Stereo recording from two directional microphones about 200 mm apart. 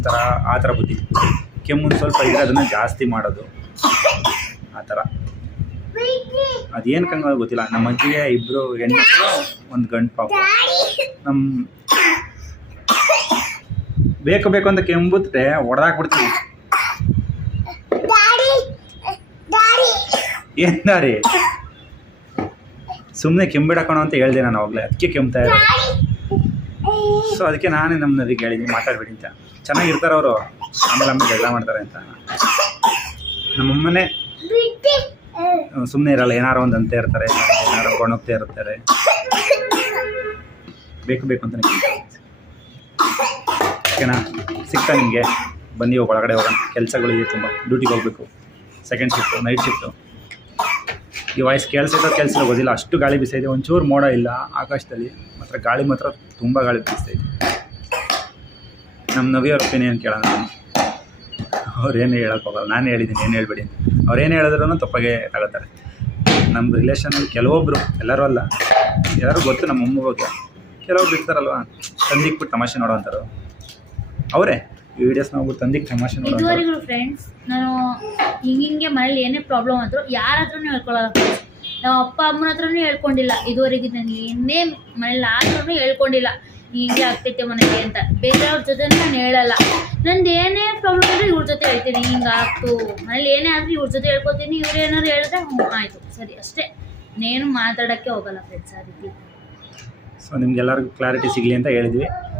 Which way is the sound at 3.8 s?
25° left (ahead or behind).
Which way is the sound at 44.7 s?
Centre (ahead or behind).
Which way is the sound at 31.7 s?
Centre (ahead or behind).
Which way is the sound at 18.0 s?
20° left (ahead or behind).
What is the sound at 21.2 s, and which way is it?
Speech, 20° left (ahead or behind).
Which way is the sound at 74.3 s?
5° right (ahead or behind).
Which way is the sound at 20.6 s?
5° left (ahead or behind).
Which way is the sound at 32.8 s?
5° left (ahead or behind).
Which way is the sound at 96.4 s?
10° left (ahead or behind).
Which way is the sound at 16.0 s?
20° left (ahead or behind).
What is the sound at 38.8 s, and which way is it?
Cough, 20° right (ahead or behind).